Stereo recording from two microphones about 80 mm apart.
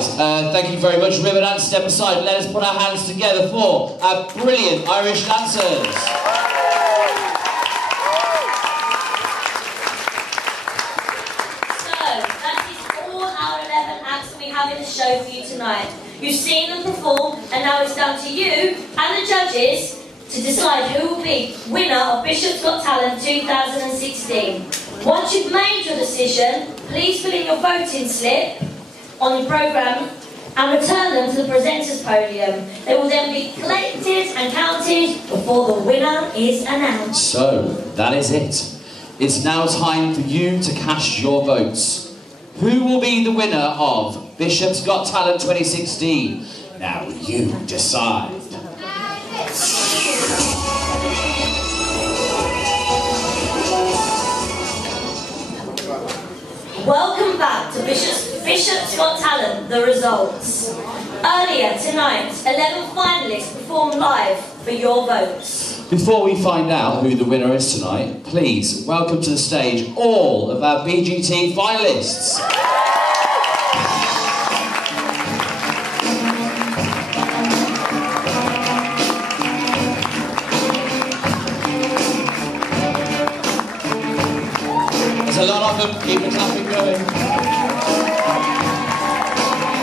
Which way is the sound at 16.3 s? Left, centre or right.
Centre.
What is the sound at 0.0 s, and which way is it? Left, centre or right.
Speech, left.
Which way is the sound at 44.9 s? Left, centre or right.
Centre.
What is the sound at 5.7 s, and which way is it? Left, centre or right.
Applause, centre.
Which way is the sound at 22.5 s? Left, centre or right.
Centre.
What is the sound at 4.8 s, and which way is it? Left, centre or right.
A man's voice, left.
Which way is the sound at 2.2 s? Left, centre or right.
Left.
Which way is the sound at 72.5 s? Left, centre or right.
Centre.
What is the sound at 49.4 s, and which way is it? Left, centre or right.
Music, centre.